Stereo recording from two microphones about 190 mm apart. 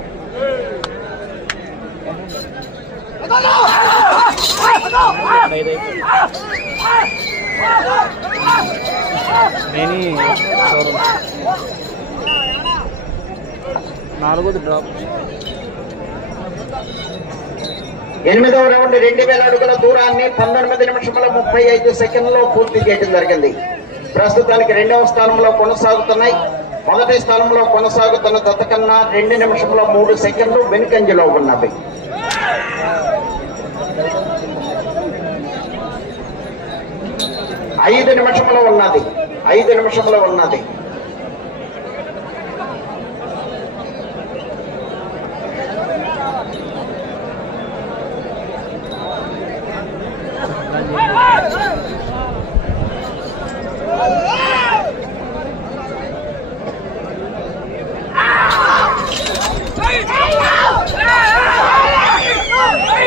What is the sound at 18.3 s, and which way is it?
A man's voice, 55° left (ahead or behind).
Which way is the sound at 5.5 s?
25° right (ahead or behind).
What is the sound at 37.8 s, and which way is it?
A man's voice, 55° left (ahead or behind).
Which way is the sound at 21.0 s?
55° left (ahead or behind).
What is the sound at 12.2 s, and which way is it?
Vehicle, 35° right (ahead or behind).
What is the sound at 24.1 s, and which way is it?
A man's voice, 50° left (ahead or behind).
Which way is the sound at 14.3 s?
50° right (ahead or behind).